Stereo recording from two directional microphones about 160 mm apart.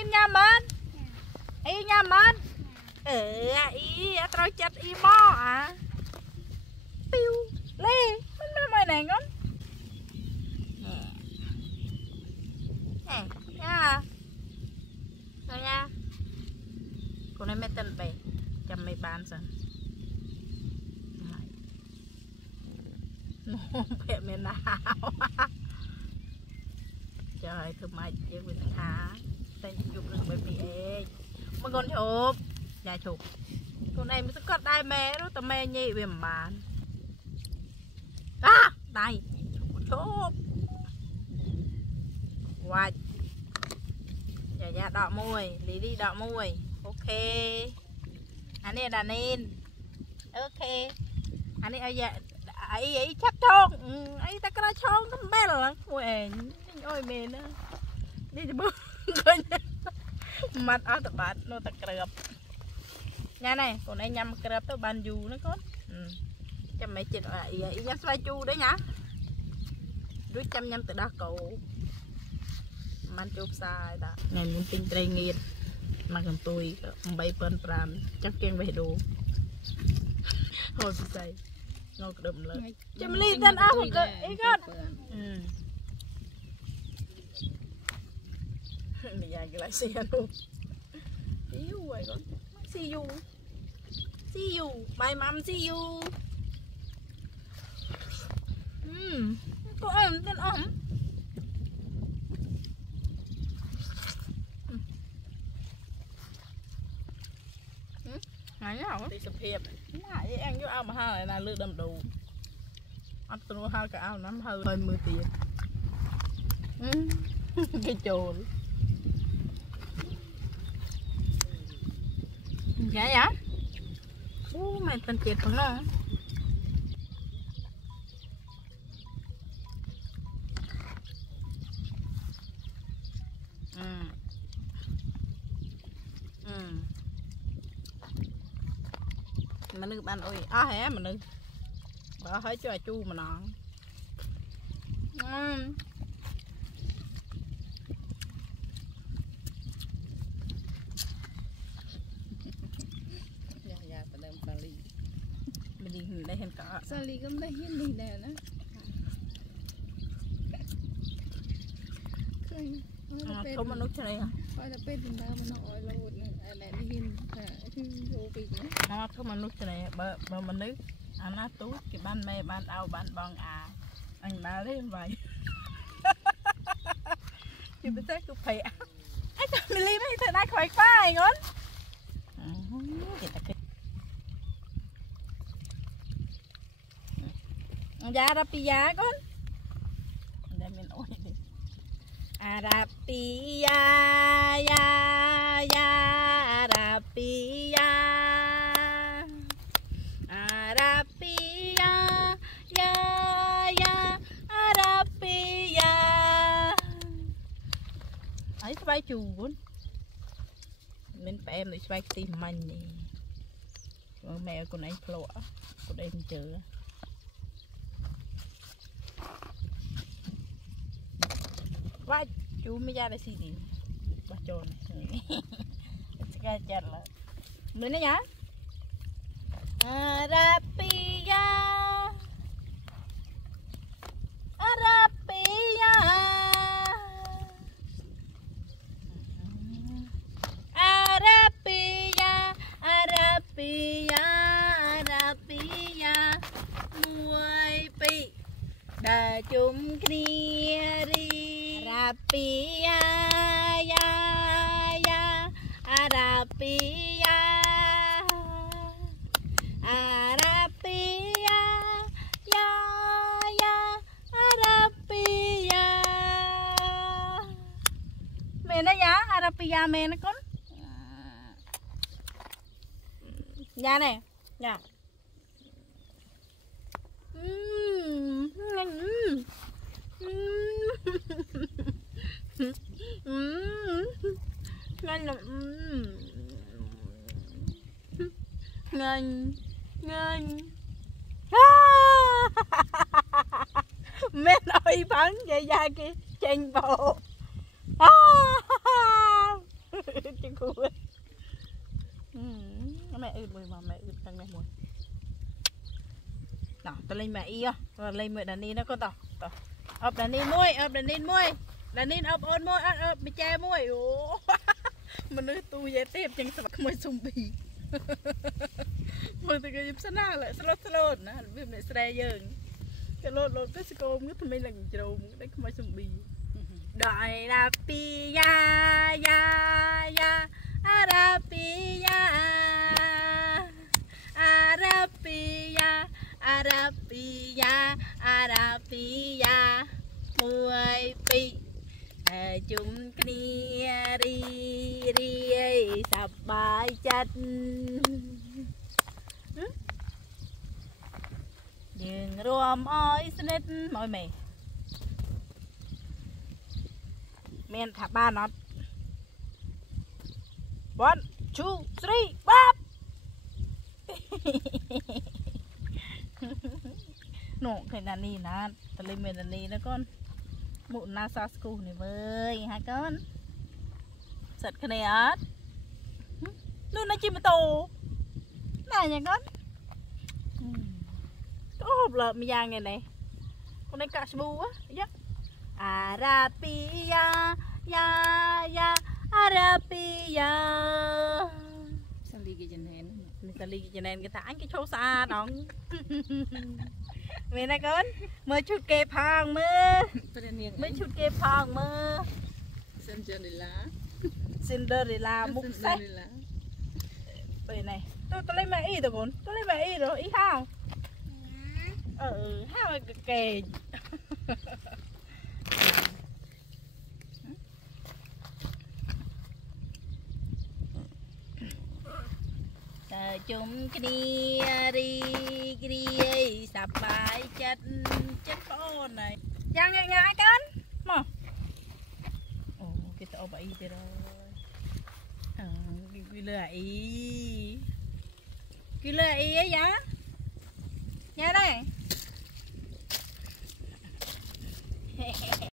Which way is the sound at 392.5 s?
90° left.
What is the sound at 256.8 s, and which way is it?
Yodeling, 45° left (ahead or behind).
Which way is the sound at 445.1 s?
50° left (ahead or behind).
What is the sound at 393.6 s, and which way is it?
A woman's voice, centre (ahead or behind).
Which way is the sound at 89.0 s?
20° left (ahead or behind).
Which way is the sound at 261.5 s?
45° left (ahead or behind).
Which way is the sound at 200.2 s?
55° left (ahead or behind).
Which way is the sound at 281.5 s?
Centre (ahead or behind).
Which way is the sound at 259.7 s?
45° left (ahead or behind).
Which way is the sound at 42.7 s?
10° left (ahead or behind).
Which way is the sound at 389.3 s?
10° right (ahead or behind).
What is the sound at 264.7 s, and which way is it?
Child singing, 35° left (ahead or behind).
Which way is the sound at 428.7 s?
90° left.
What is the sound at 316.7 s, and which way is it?
Speech, 80° left.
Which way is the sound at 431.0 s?
40° left (ahead or behind).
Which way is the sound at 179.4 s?
20° left (ahead or behind).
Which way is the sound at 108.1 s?
10° left (ahead or behind).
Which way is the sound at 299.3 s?
5° left (ahead or behind).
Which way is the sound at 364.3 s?
10° left (ahead or behind).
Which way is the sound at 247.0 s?
90° left.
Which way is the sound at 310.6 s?
50° left (ahead or behind).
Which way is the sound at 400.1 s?
90° left.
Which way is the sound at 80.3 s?
25° left (ahead or behind).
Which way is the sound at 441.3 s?
85° left.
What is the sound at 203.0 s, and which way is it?
Child singing, 45° left (ahead or behind).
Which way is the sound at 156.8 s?
60° left (ahead or behind).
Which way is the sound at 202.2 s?
55° left (ahead or behind).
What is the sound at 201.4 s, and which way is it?
Child singing, 55° left (ahead or behind).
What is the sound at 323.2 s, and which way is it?
Speech, 75° left (ahead or behind).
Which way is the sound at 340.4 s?
85° left.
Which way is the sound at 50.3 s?
35° left (ahead or behind).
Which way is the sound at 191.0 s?
35° left (ahead or behind).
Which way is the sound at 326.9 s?
90° left.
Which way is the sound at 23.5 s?
20° left (ahead or behind).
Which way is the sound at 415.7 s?
35° left (ahead or behind).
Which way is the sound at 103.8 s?
25° left (ahead or behind).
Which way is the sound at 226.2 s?
25° left (ahead or behind).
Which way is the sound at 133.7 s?
15° left (ahead or behind).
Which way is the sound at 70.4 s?
15° left (ahead or behind).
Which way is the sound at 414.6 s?
55° left (ahead or behind).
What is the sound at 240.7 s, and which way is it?
Female singing, 35° left (ahead or behind).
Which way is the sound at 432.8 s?
55° left (ahead or behind).